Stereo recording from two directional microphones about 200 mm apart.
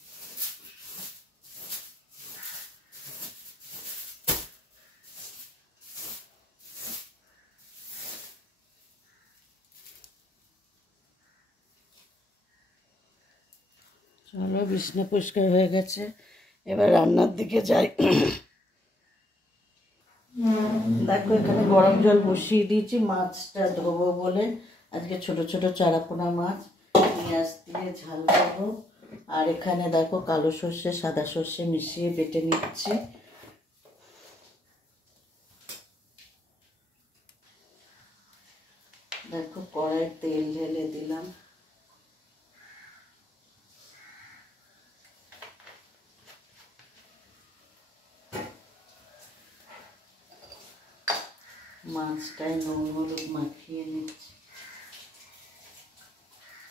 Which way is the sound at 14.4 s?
50° left (ahead or behind).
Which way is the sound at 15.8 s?
15° left (ahead or behind).